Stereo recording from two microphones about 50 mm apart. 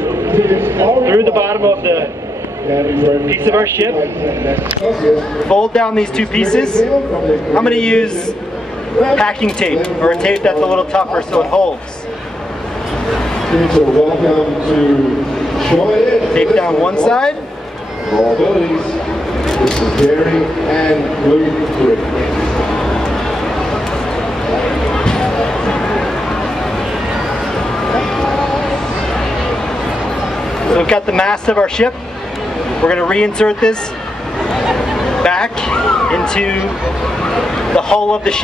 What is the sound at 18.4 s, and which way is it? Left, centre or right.
Speech, centre.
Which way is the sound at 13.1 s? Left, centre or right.
Centre.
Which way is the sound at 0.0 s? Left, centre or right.
Right.